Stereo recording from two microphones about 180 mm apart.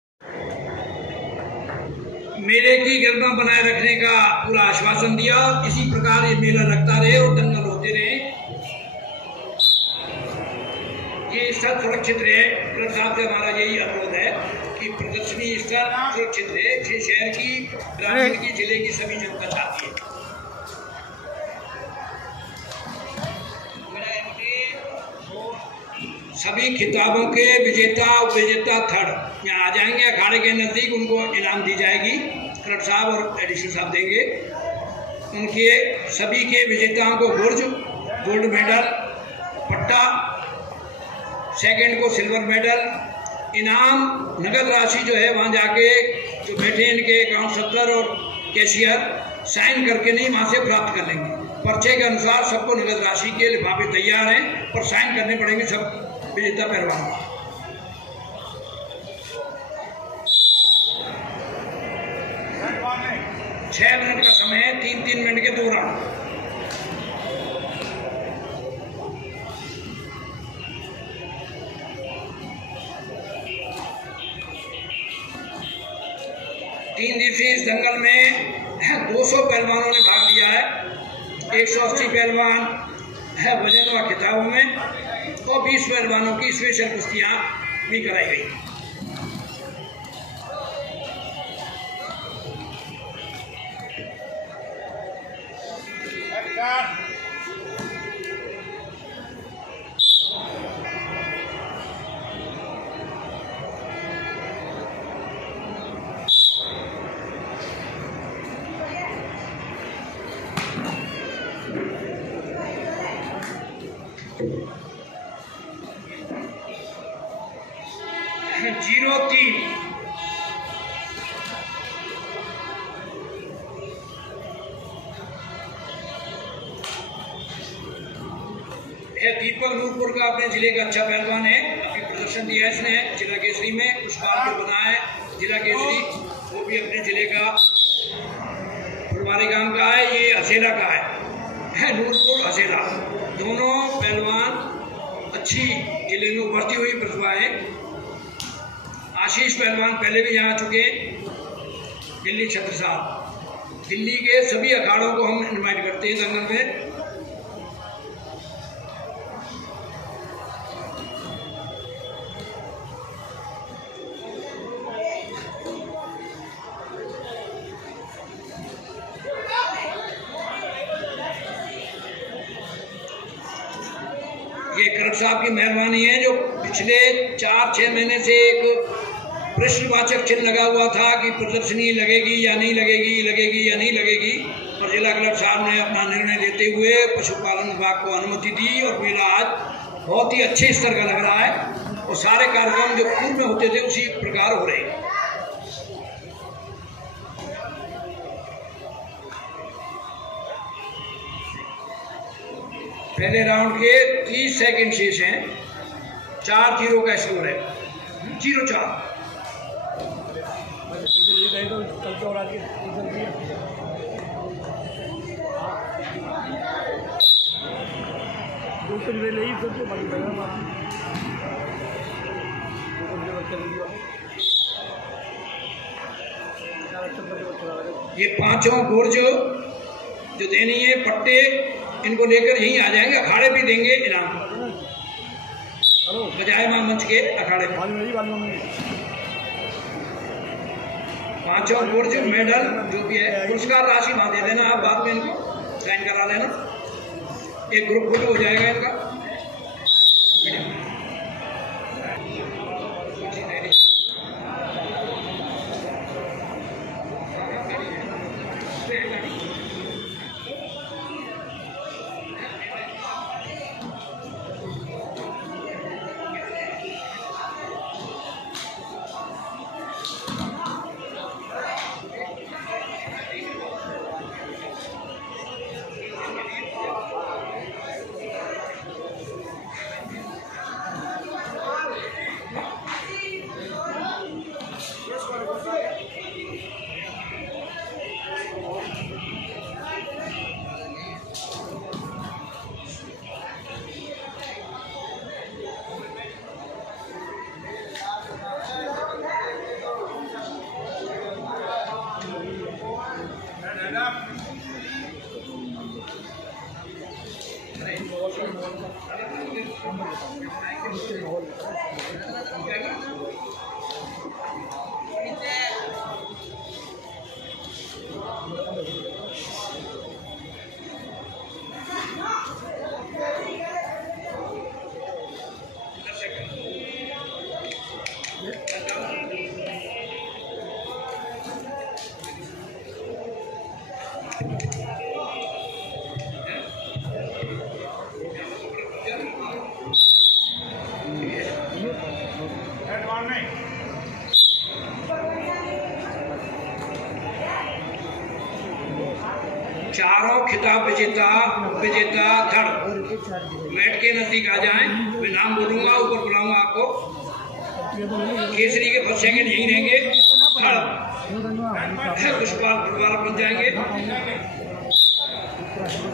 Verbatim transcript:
मेले की गरिमा बनाए रखने का पूरा आश्वासन दिया। इसी प्रकार ये मेला लगता रहे और दंगल होते रहे। ये स्थल सुरक्षित रहे। कलेक्टर साहब से हमारा यही अनुरोध है कि प्रदर्शनी स्थल सुरक्षित रहे। ये शहर की, ग्रामीण की, जिले की सभी जनता चाहती है। सभी खिताबों के विजेता उपविजेता थर्ड यहाँ आ जाएंगे अखाड़े के नज़दीक, उनको इनाम दी जाएगी। कलेक्टर साहब और एडिशनल साहब देंगे। उनके सभी के विजेताओं को बुर्ज, गोल्ड मेडल, पट्टा, सेकंड को सिल्वर मेडल, इनाम, नगद राशि जो है वहाँ जाके जो बैठे इनके अकाउंट सत्तर और कैशियर साइन करके नहीं वहाँ से प्राप्त कर लेंगे। पर्चे के अनुसार सबको नगद राशि के लिफाफे तैयार हैं पर साइन करने पड़ेंगे सब विजेता पहलवान। छह मिनट का समय है, तीन तीन मिनट के दो राउंड। तीन दिवसीय इस दंगल में दो सौ पहलवानों ने भाग लिया है। एक सौ अस्सी पहलवान है वजन व खिताबों में और बीस पहलवानों की स्पेशल कुश्तियां भी कराई गई। जीरो तीन दीपक नूरपुर का अपने जिले का अच्छा पहलवान है। अभी प्रदर्शन दिया है इसने जिला केसरी में, कुछ बार जो बना है जिला केसरी, वो भी अपने जिले का फुलवारी गांव का है। ये हसेला का है, नूरपुर हसेला। दोनों पहलवान अच्छी जिले में उभरती हुई प्रतिभा है। आशीष पहलवान पहले भी यहाँ चुके, दिल्ली छत्र साहब। दिल्ली के सभी अखाड़ों को हम इनवाइट करते हैं दंगल में। ये कलेक्टर साहब की मेहरबानी है जो पिछले चार छः महीने से एक प्रश्नवाचक चिन्ह लगा हुआ था कि प्रदर्शनी लगेगी या नहीं लगेगी, लगेगी या नहीं लगेगी, और जिला कलेक्टर साहब ने अपना निर्णय लेते हुए पशुपालन विभाग को अनुमति दी और मेला आज बहुत ही अच्छे स्तर का लग रहा है और सारे कार्यक्रम जो पूर्व में होते थे उसी प्रकार हो रहे हैं। पहले राउंड के तीस सेकंड शेष हैं। चार जीरो का स्कोर है, जीरो चार। ये पांचों गुर्ज जो देनी है पट्टे, इनको लेकर यहीं आ जाएंगे, अखाड़े भी देंगे इनाम बजाय मां मंच के अखाड़े में। पांचों गुर्ज मेडल जो भी है, पुरस्कार राशि वहां दे देना आप, बाद में इनको साइन करा लेना, एक ग्रुप फोटो हो जाएगा इनका। चारों खिताब विजेता विजेता धड़ मैट के नजदीक आ जाएं, मैं नाम बोलूंगा, ऊपर बुलाऊंगा आपको। केसरी के फर्स्ट सेकंड यहीं रहेंगे, धड़ पुष्पाल फुटबॉल बन जाएंगे।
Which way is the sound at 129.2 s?
75° right (ahead or behind).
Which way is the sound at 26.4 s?
55° right (ahead or behind).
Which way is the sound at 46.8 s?
70° right (ahead or behind).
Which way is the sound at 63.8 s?
65° right (ahead or behind).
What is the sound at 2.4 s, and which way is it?
A man's voice, 70° right (ahead or behind).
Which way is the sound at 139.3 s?
85° right.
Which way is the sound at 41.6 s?
65° right (ahead or behind).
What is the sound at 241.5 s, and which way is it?
A man's voice, 70° right (ahead or behind).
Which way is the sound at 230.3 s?
65° right (ahead or behind).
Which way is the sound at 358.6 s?
65° right (ahead or behind).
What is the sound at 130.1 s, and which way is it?
A man's voice, 75° right (ahead or behind).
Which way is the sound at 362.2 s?
65° right (ahead or behind).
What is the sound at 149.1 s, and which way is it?
A man's voice, 70° right (ahead or behind).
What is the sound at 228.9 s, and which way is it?
A man's voice, 65° right (ahead or behind).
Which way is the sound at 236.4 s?
65° right (ahead or behind).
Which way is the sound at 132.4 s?
70° right (ahead or behind).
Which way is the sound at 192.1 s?
75° right (ahead or behind).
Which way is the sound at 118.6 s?
70° right (ahead or behind).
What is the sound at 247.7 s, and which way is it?
A man's voice, 70° right (ahead or behind).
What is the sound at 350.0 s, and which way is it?
A man's voice, 70° right (ahead or behind).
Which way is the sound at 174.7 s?
60° right (ahead or behind).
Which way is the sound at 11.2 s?
70° right (ahead or behind).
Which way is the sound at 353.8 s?
70° right (ahead or behind).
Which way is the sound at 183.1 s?
65° right (ahead or behind).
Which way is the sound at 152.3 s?
70° right (ahead or behind).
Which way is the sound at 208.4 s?
75° right (ahead or behind).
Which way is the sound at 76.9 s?
65° right (ahead or behind).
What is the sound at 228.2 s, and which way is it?
Speech, 65° right (ahead or behind).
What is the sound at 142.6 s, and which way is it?
A man's voice, 65° right (ahead or behind).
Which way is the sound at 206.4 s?
75° right (ahead or behind).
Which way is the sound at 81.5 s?
70° right (ahead or behind).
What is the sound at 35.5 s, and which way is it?
A man's voice, 65° right (ahead or behind).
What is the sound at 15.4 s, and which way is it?
A man's voice, 65° right (ahead or behind).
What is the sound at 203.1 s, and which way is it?
A man's voice, 75° right (ahead or behind).